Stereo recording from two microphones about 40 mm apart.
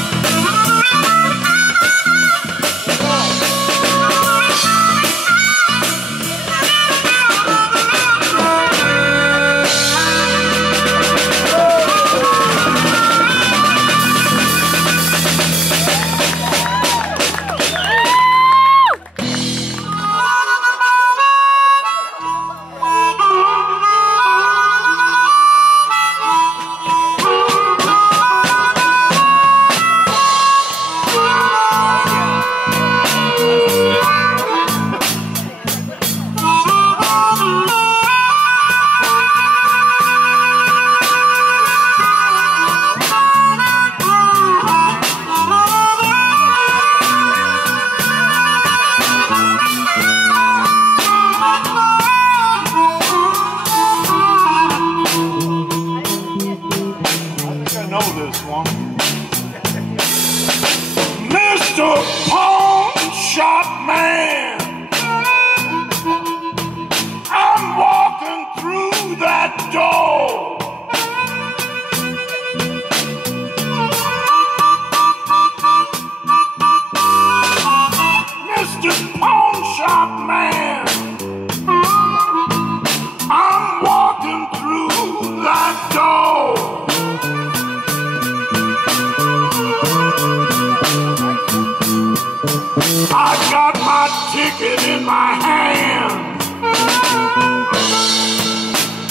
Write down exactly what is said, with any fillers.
Mister Pawn Shop Man, I'm walking through that door. Mister Pawn Shop Man, I'm walking through that door. I got my ticket in my hand.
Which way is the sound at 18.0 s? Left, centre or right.
Centre.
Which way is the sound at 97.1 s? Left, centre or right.
Right.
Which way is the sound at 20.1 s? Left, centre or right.
Right.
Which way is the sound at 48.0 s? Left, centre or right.
Centre.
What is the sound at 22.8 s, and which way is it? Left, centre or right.
Harmonica, right.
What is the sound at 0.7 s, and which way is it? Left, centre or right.
Music, centre.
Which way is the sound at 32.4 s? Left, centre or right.
Centre.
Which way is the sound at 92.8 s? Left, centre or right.
Centre.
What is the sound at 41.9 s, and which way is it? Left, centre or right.
Harmonica, right.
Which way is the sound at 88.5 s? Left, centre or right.
Centre.